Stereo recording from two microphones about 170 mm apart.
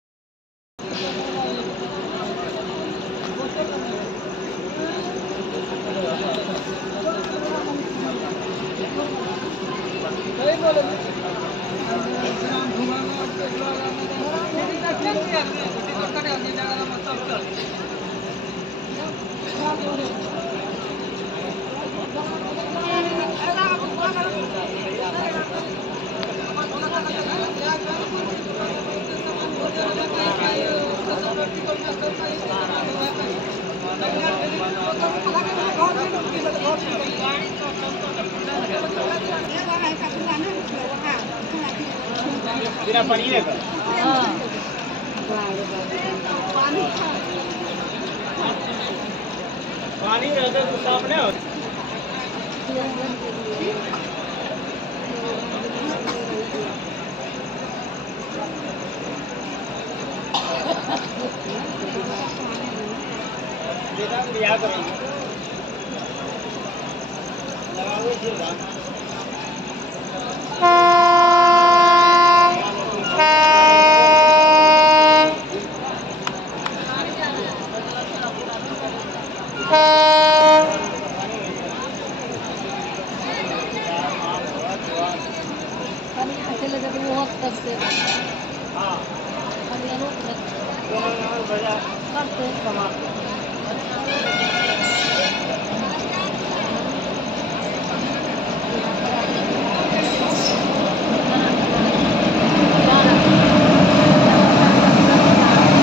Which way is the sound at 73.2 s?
20° right (ahead or behind).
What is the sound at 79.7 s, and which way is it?
Train, 20° right (ahead or behind).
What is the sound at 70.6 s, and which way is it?
Train, 20° right (ahead or behind).